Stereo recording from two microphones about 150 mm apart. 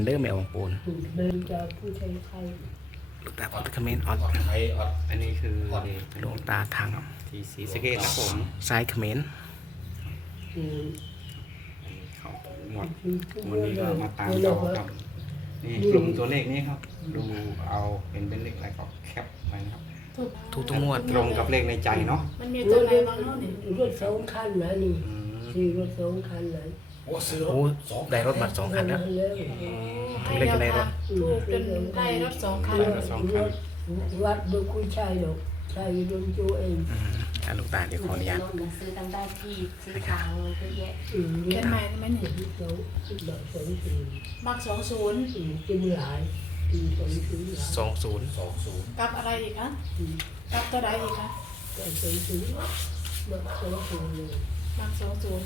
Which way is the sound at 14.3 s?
10° right (ahead or behind).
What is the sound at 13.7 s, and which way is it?
Speech, 55° right (ahead or behind).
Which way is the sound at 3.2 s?
15° right (ahead or behind).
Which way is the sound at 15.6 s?
65° right (ahead or behind).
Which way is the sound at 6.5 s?
15° right (ahead or behind).